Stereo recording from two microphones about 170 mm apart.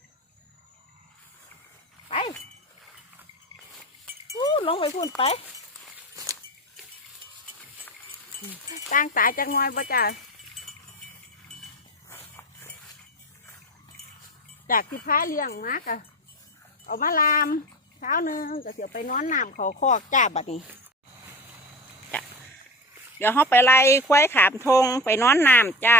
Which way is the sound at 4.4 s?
30° left (ahead or behind).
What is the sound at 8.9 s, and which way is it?
Speech, 55° left (ahead or behind).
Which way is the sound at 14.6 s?
55° left (ahead or behind).